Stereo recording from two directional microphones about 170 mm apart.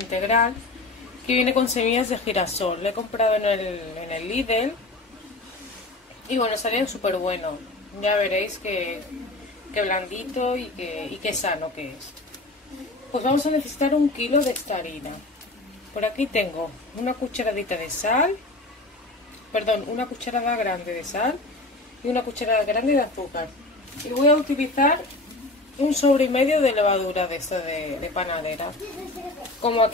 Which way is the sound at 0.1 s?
45° left (ahead or behind).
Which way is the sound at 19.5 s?
45° left (ahead or behind).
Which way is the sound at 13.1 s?
40° left (ahead or behind).